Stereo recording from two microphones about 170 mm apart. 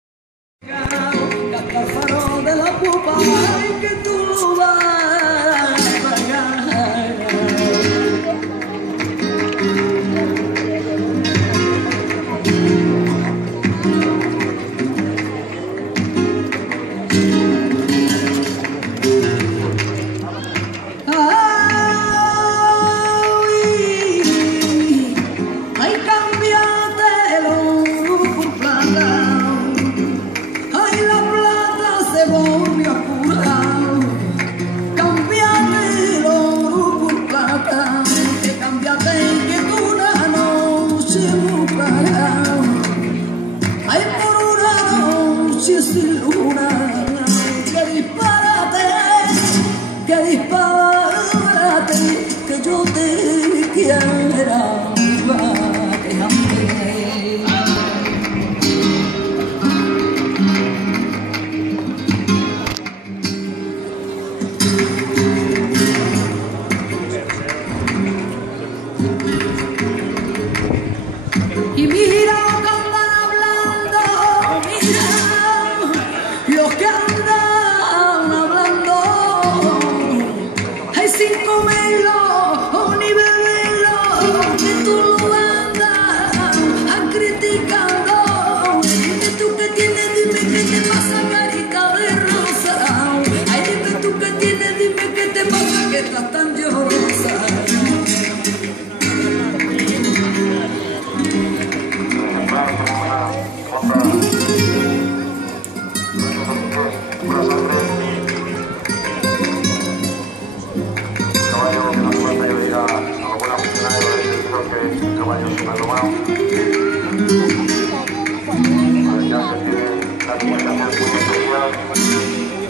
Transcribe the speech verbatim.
Canta el faro de la pupa, ay, que tú lo vas a pagar. Ay, por una noche sin luna, que disparate, que disparate, que yo te quiera, déjame. Y mira cómo van hablando, mira los que andan hablando, hay sin comerlo ni beberlo, que tú lo andas criticando, dime tú que tienes, dime que te pasa carita de rosa, ay dime tú que tienes, dime que te pasa que estás tan llorosa.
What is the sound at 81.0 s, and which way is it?
Music, 60° left (ahead or behind).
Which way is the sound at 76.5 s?
60° left (ahead or behind).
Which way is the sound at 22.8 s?
65° left (ahead or behind).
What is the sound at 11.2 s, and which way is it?
Music, 70° left (ahead or behind).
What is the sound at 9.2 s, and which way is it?
Music, 75° left (ahead or behind).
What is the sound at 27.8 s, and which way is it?
Music, 65° left (ahead or behind).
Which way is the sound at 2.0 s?
65° left (ahead or behind).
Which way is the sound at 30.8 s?
60° left (ahead or behind).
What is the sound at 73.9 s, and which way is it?
Music, 65° left (ahead or behind).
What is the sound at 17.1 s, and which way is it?
Music, 65° left (ahead or behind).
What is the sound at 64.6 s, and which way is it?
Music, 60° left (ahead or behind).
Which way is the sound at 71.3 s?
65° left (ahead or behind).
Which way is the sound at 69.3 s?
65° left (ahead or behind).